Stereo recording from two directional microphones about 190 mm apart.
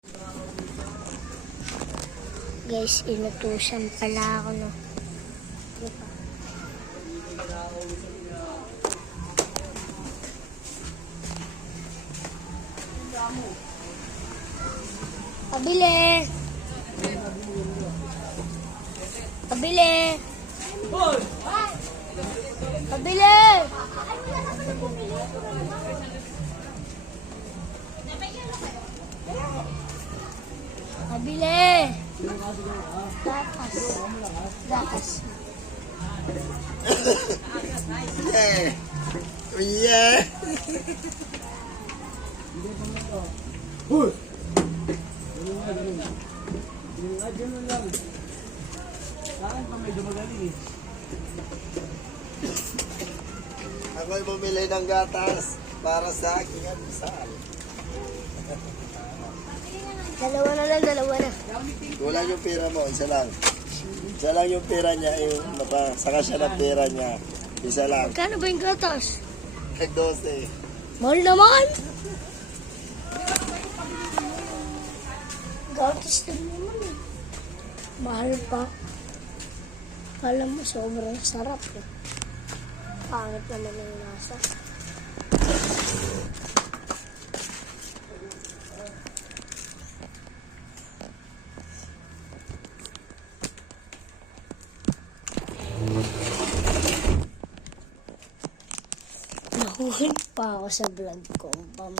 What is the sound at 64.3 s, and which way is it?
Speech, 35° left (ahead or behind).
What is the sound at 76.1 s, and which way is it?
A woman's voice, centre (ahead or behind).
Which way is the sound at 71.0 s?
20° left (ahead or behind).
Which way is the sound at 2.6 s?
5° right (ahead or behind).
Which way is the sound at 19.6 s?
5° left (ahead or behind).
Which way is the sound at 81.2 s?
20° left (ahead or behind).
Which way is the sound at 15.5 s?
20° left (ahead or behind).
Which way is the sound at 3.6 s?
20° right (ahead or behind).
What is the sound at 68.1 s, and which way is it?
Speech, centre (ahead or behind).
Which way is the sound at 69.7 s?
50° left (ahead or behind).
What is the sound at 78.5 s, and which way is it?
A woman's voice, 5° left (ahead or behind).